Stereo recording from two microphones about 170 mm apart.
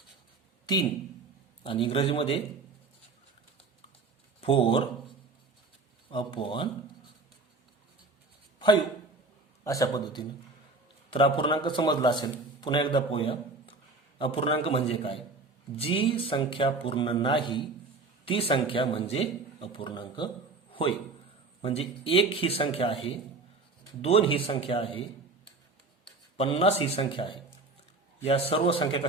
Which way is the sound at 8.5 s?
30° left (ahead or behind).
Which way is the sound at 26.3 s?
35° left (ahead or behind).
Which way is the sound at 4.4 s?
30° left (ahead or behind).